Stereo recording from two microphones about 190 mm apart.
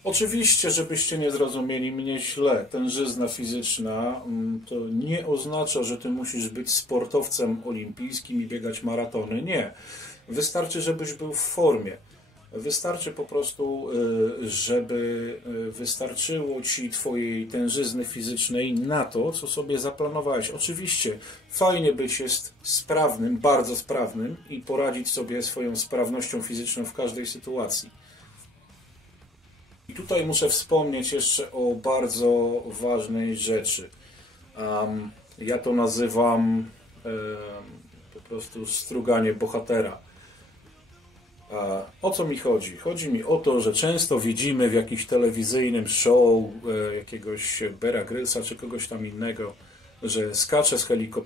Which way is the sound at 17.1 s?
20° left (ahead or behind).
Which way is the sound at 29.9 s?
20° left (ahead or behind).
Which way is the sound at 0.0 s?
15° left (ahead or behind).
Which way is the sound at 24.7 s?
20° left (ahead or behind).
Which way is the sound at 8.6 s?
15° left (ahead or behind).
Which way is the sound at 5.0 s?
20° left (ahead or behind).